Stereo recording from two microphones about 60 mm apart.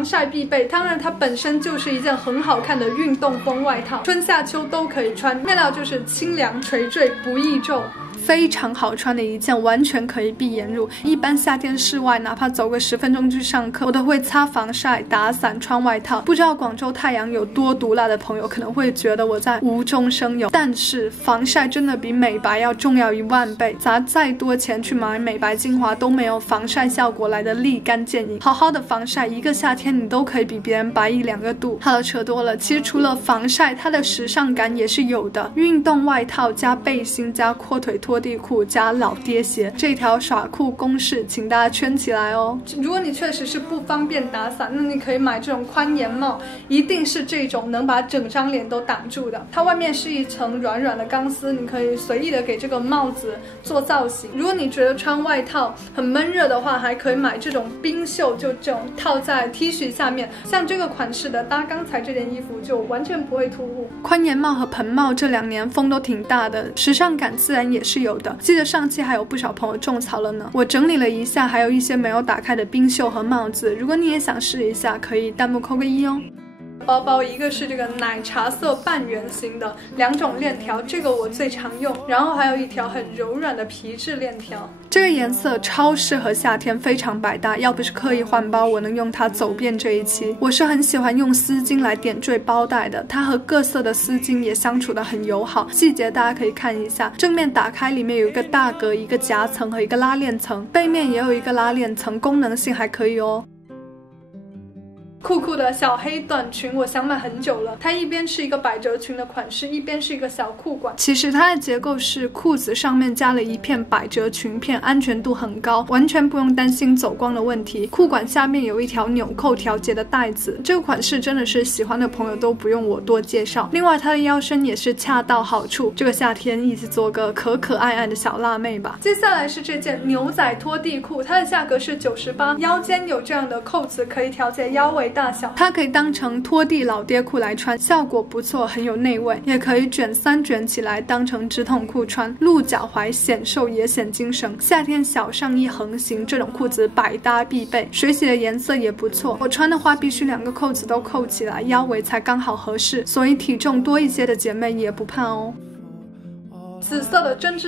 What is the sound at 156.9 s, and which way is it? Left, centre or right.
A woman's voice, left.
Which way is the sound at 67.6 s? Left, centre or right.
Centre.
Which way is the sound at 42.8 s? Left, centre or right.
Centre.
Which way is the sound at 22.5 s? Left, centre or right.
Centre.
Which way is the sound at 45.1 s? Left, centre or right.
Centre.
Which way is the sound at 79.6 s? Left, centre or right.
Left.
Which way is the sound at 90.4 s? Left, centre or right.
Centre.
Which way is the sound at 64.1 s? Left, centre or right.
Centre.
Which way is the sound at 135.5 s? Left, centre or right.
Centre.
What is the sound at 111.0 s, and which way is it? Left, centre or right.
A woman's voice, centre.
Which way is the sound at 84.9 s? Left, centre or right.
Centre.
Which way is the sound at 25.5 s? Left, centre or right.
Centre.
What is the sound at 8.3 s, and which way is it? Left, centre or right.
A woman's voice, centre.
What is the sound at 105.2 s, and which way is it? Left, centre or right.
A woman's voice, left.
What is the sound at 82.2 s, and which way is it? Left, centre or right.
A woman's voice, centre.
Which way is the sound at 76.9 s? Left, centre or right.
Centre.